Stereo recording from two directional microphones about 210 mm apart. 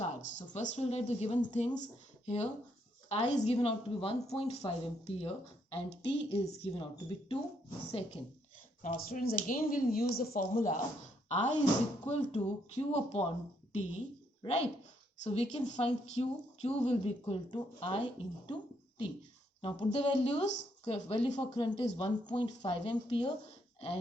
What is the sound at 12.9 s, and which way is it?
Speech, 30° left (ahead or behind).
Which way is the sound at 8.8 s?
40° left (ahead or behind).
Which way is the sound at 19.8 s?
30° left (ahead or behind).